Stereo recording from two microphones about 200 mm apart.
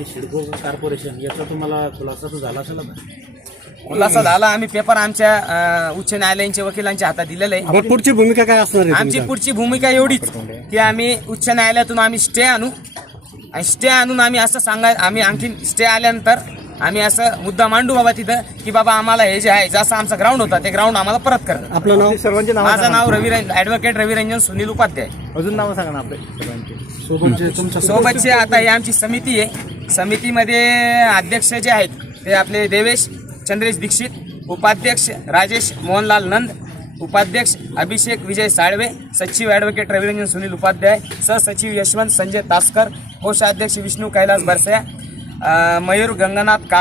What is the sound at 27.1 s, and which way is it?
Speech, 70° right (ahead or behind).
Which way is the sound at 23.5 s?
Centre (ahead or behind).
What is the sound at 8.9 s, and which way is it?
A man's voice, centre (ahead or behind).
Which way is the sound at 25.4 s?
10° left (ahead or behind).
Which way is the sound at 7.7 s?
55° right (ahead or behind).